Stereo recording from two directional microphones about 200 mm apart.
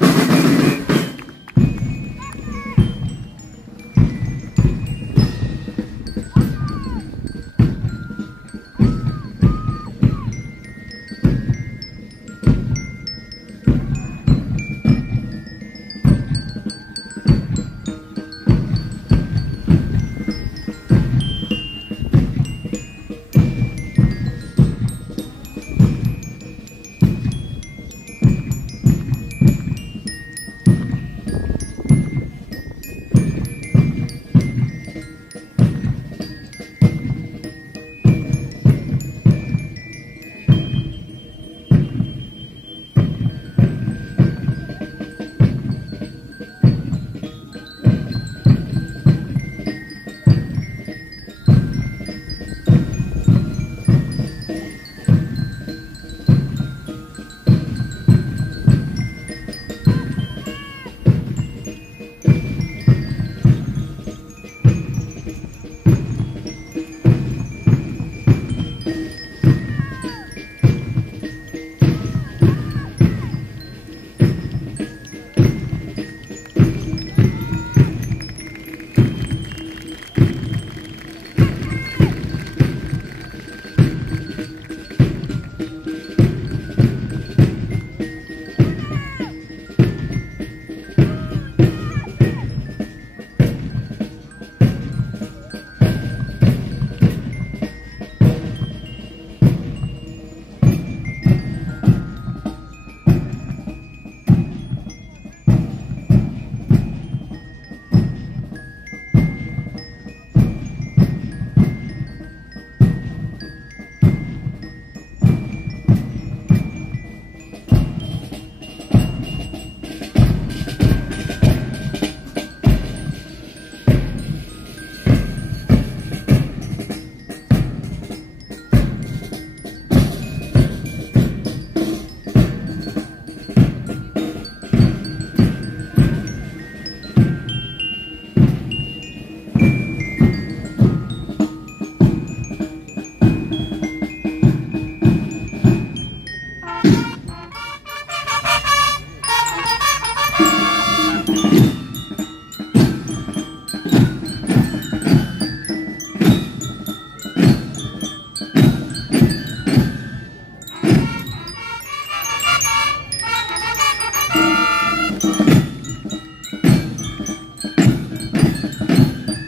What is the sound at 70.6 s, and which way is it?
Music, 5° right (ahead or behind).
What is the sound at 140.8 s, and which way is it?
Music, 20° left (ahead or behind).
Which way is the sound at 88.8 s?
10° left (ahead or behind).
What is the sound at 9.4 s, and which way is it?
Music, 5° left (ahead or behind).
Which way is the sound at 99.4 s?
5° right (ahead or behind).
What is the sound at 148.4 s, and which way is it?
Music, 10° right (ahead or behind).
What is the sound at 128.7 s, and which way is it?
Music, 15° right (ahead or behind).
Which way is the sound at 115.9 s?
Centre (ahead or behind).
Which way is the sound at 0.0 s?
10° right (ahead or behind).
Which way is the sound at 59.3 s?
5° right (ahead or behind).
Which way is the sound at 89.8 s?
10° right (ahead or behind).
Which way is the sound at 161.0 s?
50° right (ahead or behind).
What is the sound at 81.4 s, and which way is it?
Music, 5° right (ahead or behind).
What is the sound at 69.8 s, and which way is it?
Cat, 5° left (ahead or behind).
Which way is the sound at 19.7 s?
Centre (ahead or behind).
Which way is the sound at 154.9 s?
10° right (ahead or behind).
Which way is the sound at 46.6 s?
5° right (ahead or behind).